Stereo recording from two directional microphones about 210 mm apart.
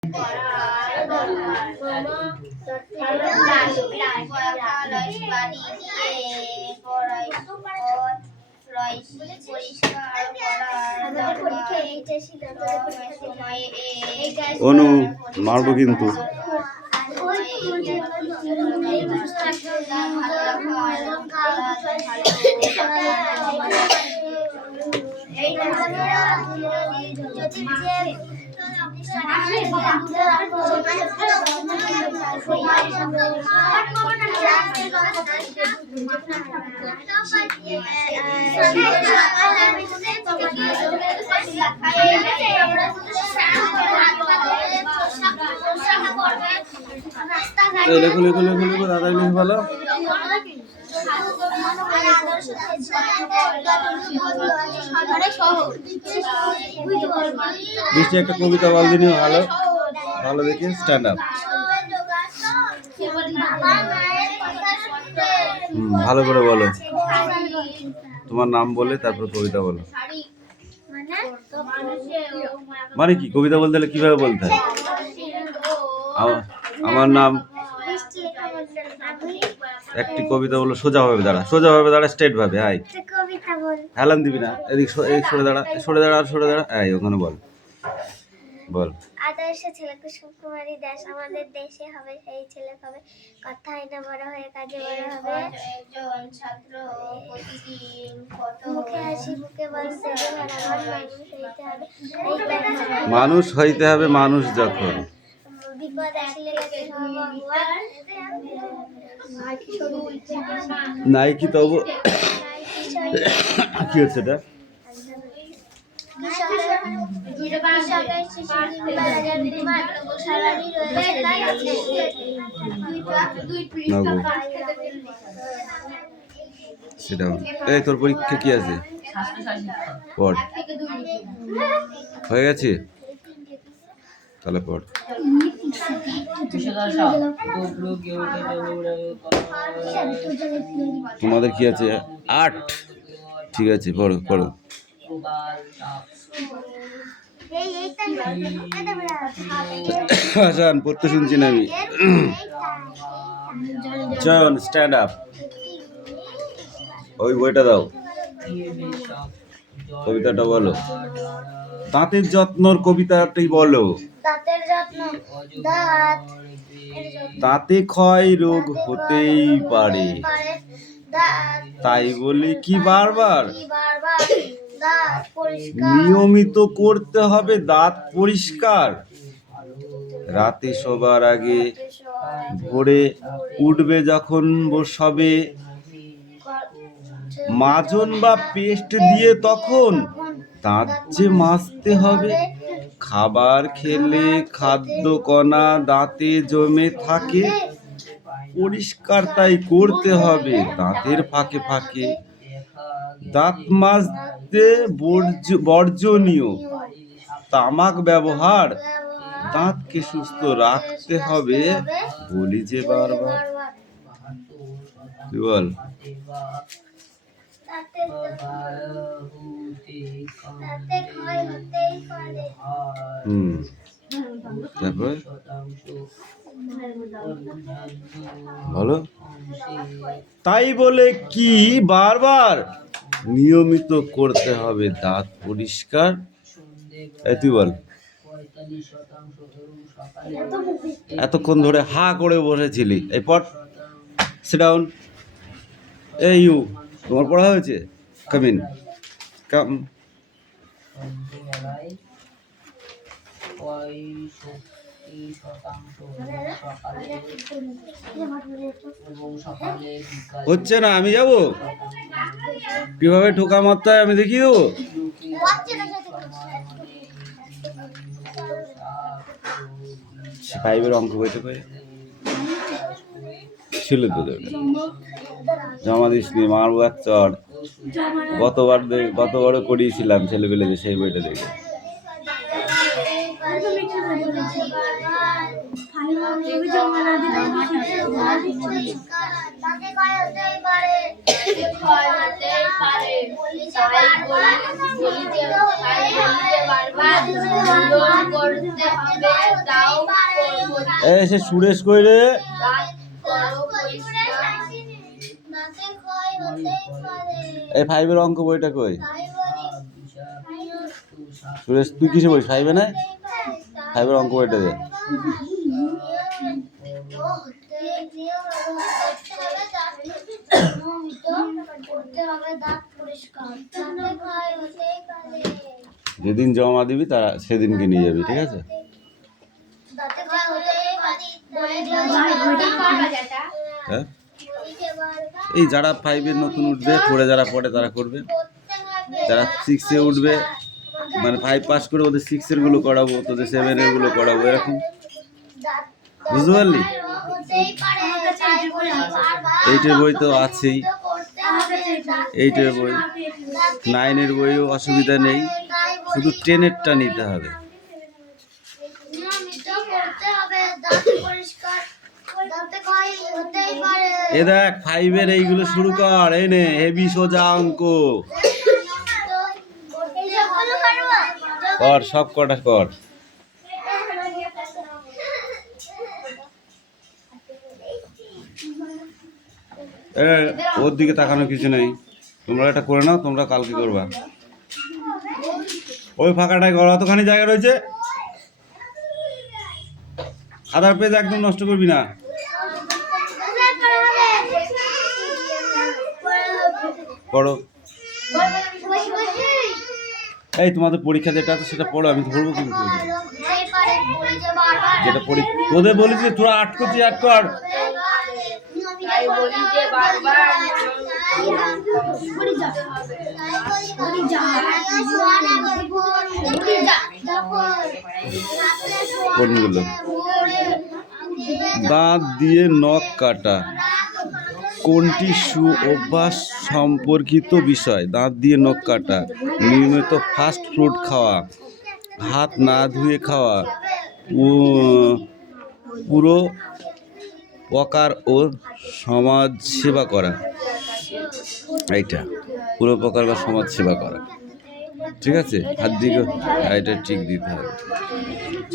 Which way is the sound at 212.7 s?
25° left (ahead or behind).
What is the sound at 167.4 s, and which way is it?
A man's voice, 20° left (ahead or behind).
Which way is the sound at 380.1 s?
40° left (ahead or behind).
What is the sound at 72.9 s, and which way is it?
A man's voice, 5° left (ahead or behind).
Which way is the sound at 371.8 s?
25° left (ahead or behind).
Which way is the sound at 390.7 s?
40° left (ahead or behind).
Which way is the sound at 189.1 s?
30° left (ahead or behind).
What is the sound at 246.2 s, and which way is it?
A man's voice, 35° left (ahead or behind).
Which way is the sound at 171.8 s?
25° left (ahead or behind).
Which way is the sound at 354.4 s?
50° left (ahead or behind).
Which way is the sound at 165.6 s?
15° right (ahead or behind).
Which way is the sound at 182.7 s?
25° left (ahead or behind).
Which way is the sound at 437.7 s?
50° left (ahead or behind).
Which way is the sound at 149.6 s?
45° left (ahead or behind).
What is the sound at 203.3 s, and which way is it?
Speech, 25° left (ahead or behind).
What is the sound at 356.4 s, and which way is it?
Speech, 50° left (ahead or behind).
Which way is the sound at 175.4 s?
10° right (ahead or behind).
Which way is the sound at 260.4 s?
40° left (ahead or behind).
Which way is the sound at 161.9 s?
25° left (ahead or behind).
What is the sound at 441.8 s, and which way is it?
Speech, 50° left (ahead or behind).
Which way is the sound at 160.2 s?
25° left (ahead or behind).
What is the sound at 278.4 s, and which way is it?
Speech, 25° left (ahead or behind).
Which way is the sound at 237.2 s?
30° left (ahead or behind).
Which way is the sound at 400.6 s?
30° left (ahead or behind).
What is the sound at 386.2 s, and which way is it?
A man's voice, 40° left (ahead or behind).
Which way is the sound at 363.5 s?
35° right (ahead or behind).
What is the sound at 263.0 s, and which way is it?
Speech, 50° left (ahead or behind).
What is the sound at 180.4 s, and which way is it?
A man's voice, 25° left (ahead or behind).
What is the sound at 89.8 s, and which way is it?
A woman's voice, 10° right (ahead or behind).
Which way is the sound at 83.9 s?
5° left (ahead or behind).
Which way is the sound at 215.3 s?
25° left (ahead or behind).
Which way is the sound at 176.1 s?
25° left (ahead or behind).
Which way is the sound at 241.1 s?
35° left (ahead or behind).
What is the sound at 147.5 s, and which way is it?
Child singing, 10° right (ahead or behind).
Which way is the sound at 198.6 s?
30° left (ahead or behind).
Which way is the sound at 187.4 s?
25° left (ahead or behind).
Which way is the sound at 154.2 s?
20° left (ahead or behind).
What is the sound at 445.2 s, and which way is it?
Speech, 50° left (ahead or behind).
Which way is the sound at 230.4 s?
25° left (ahead or behind).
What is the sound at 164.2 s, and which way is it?
Child singing, 10° right (ahead or behind).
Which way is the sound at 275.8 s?
30° left (ahead or behind).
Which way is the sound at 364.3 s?
45° left (ahead or behind).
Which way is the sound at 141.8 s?
45° left (ahead or behind).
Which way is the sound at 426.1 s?
50° left (ahead or behind).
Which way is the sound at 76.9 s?
Centre (ahead or behind).